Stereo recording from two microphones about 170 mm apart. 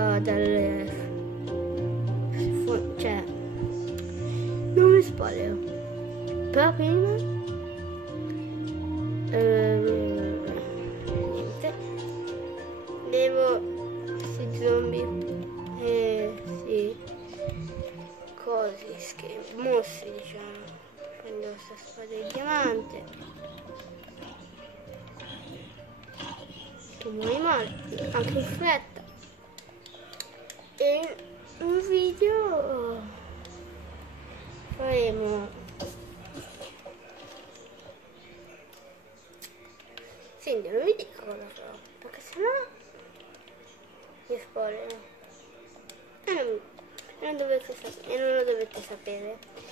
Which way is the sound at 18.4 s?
55° right (ahead or behind).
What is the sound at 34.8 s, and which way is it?
A child's voice, 45° right (ahead or behind).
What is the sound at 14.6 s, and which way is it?
Music, 50° right (ahead or behind).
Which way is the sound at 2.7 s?
45° right (ahead or behind).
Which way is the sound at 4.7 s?
55° right (ahead or behind).